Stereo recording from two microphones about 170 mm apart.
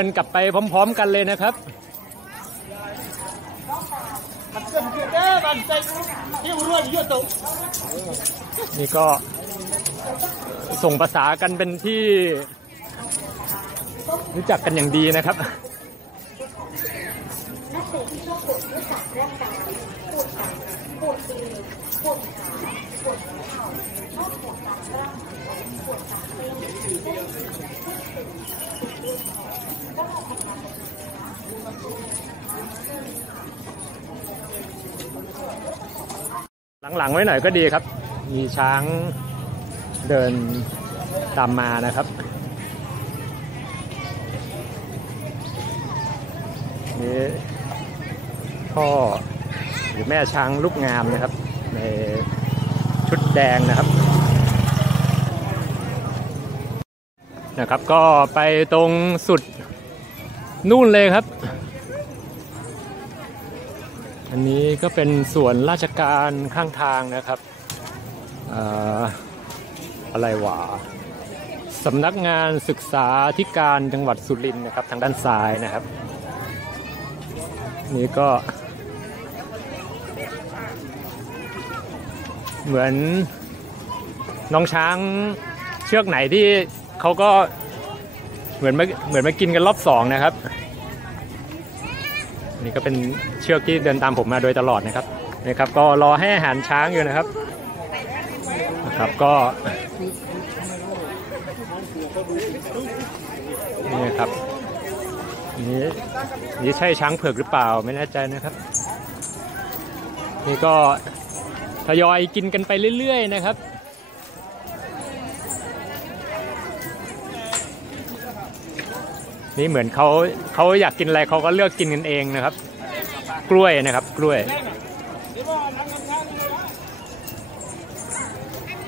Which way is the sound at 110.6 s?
20° right (ahead or behind).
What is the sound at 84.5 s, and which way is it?
Speech, 15° right (ahead or behind).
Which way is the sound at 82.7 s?
20° right (ahead or behind).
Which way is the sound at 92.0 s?
65° right (ahead or behind).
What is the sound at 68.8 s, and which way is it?
Speech, 20° right (ahead or behind).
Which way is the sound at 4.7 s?
20° right (ahead or behind).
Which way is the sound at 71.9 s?
25° right (ahead or behind).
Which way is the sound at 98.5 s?
40° left (ahead or behind).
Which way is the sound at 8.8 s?
20° right (ahead or behind).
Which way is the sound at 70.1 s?
15° right (ahead or behind).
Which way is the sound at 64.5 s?
35° right (ahead or behind).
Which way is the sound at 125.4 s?
35° left (ahead or behind).